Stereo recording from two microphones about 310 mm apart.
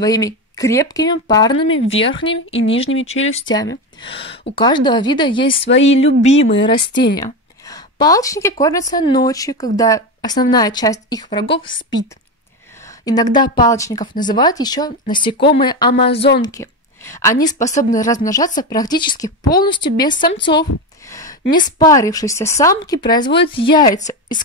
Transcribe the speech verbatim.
своими крепкими парными верхними и нижними челюстями. У каждого вида есть свои любимые растения. Палочники кормятся ночью, когда основная часть их врагов спит. Иногда палочников называют еще насекомые амазонки. Они способны размножаться практически полностью без самцов. Неспарившиеся самки производят яйца, из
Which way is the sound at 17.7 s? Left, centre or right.
Left.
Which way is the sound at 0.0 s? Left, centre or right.
Centre.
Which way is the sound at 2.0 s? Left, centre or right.
Left.